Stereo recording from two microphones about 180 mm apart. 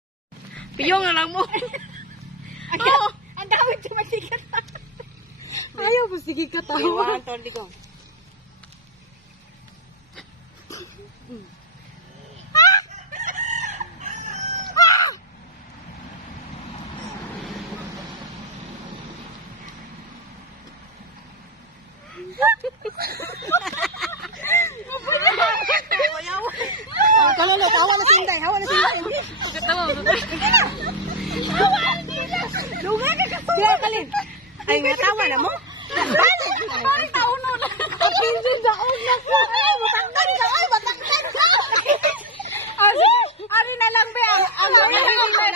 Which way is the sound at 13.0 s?
45° right (ahead or behind).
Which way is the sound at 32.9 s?
15° right (ahead or behind).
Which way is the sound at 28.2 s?
15° right (ahead or behind).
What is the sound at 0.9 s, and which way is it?
A woman's voice, 5° left (ahead or behind).